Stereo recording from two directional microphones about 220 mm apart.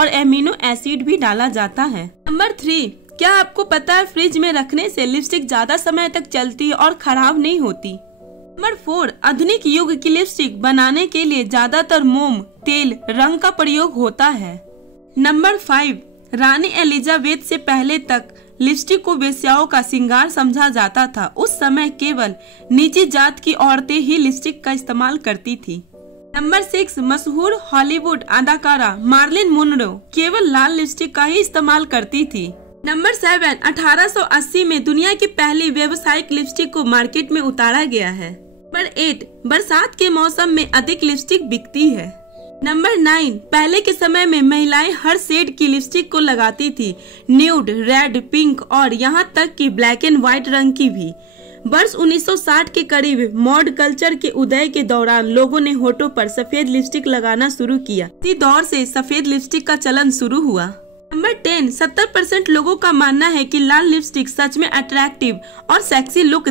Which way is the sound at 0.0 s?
45° right (ahead or behind).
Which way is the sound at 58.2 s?
50° right (ahead or behind).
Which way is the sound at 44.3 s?
50° right (ahead or behind).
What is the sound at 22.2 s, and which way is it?
A woman's voice, 50° right (ahead or behind).